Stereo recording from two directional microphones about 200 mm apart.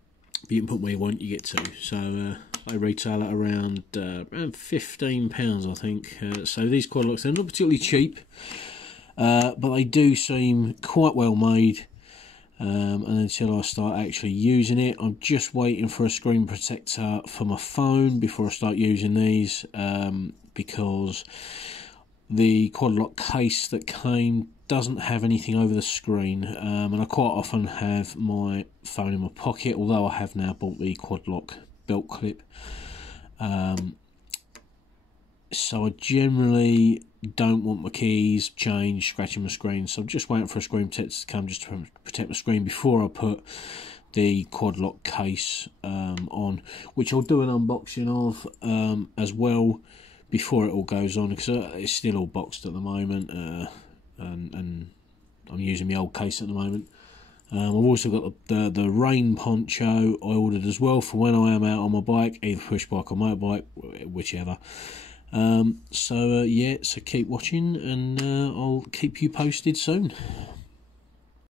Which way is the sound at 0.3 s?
40° left (ahead or behind).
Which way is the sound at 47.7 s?
30° left (ahead or behind).